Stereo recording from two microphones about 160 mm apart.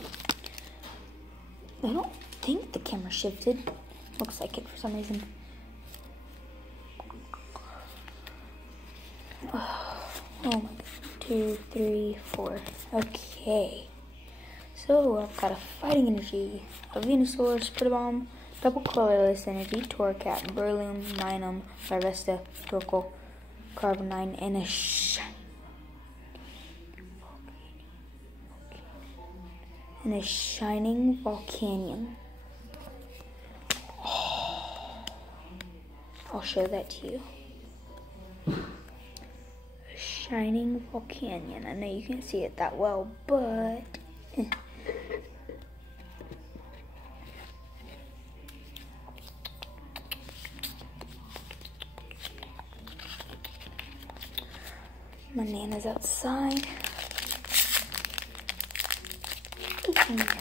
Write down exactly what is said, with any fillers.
I don't think the camera shifted. Looks like it for some reason. Oh my God. Two, three, four. Okay. So I've got a Fighting Energy, a Venusaur, Spritabomb, Double Colorless Energy, Torracat, Breloom, Minun, Larvesta, Torkoal, Carbonite, and a shiny. And a Shining Volcanion. Oh, I'll show that to you. A Shining Volcanion. I know you can't see it that well, but eh. My Nana's outside.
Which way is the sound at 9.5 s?
5° right (ahead or behind).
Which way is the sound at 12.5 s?
5° right (ahead or behind).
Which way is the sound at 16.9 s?
Centre (ahead or behind).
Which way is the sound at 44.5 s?
65° left (ahead or behind).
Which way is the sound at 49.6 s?
10° right (ahead or behind).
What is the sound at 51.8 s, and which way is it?
Shuffling cards, 10° right (ahead or behind).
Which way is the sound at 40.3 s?
5° right (ahead or behind).